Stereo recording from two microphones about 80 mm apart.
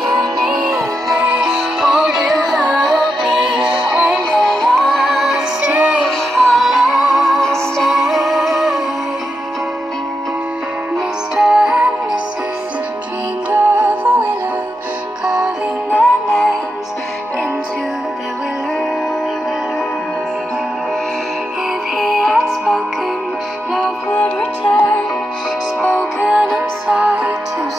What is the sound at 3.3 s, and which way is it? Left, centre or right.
Music, right.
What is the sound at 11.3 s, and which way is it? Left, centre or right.
Music, centre.